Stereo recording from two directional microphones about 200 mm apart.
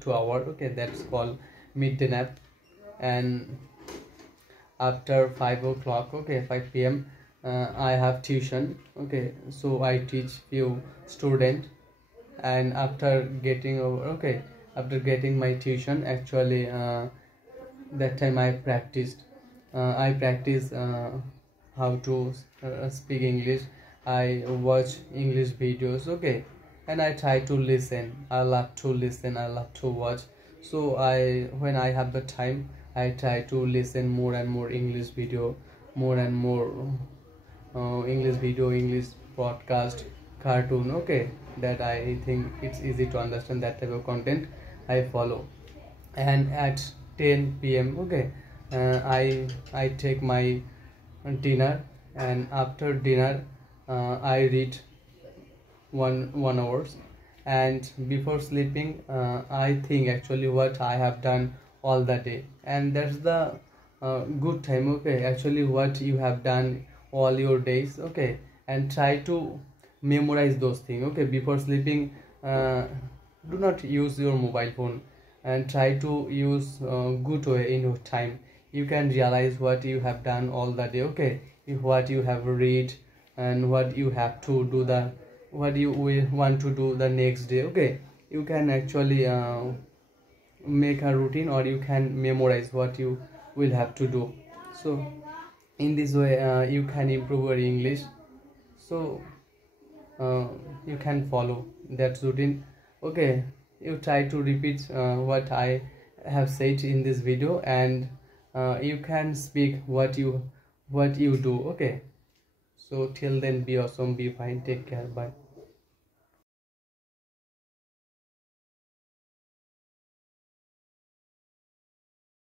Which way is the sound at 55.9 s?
15° right (ahead or behind).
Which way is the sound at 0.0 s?
15° right (ahead or behind).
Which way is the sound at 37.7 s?
15° right (ahead or behind).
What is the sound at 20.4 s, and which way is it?
Speech, 15° right (ahead or behind).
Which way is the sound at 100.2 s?
15° right (ahead or behind).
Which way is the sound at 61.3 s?
15° right (ahead or behind).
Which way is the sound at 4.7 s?
15° right (ahead or behind).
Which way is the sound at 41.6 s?
15° right (ahead or behind).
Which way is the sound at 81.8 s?
15° right (ahead or behind).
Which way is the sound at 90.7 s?
15° right (ahead or behind).